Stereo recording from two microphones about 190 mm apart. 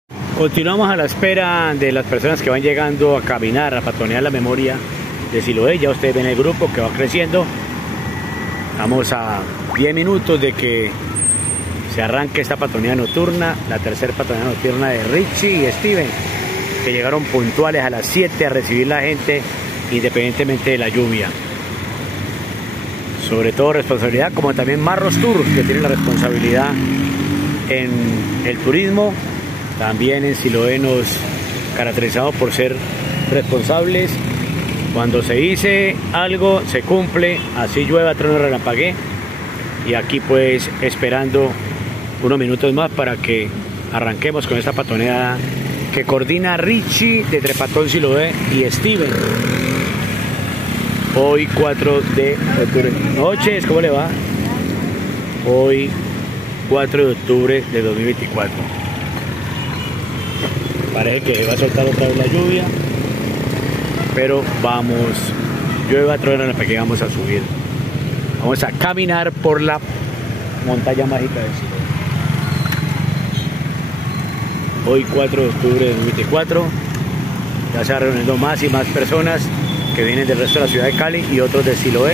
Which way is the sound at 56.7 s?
Centre (ahead or behind).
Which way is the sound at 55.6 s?
10° left (ahead or behind).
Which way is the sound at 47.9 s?
25° right (ahead or behind).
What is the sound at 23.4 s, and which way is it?
Speech, 5° right (ahead or behind).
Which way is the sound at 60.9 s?
30° right (ahead or behind).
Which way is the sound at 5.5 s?
5° left (ahead or behind).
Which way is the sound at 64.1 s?
10° right (ahead or behind).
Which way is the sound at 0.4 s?
30° right (ahead or behind).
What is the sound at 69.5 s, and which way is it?
Speech, 10° right (ahead or behind).